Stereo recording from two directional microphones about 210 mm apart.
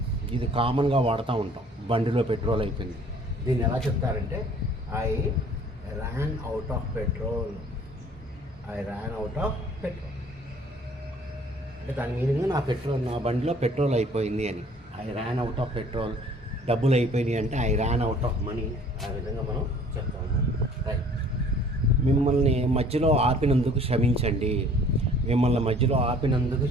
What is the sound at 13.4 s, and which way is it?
A man's voice, 30° right (ahead or behind).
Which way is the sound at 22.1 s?
30° right (ahead or behind).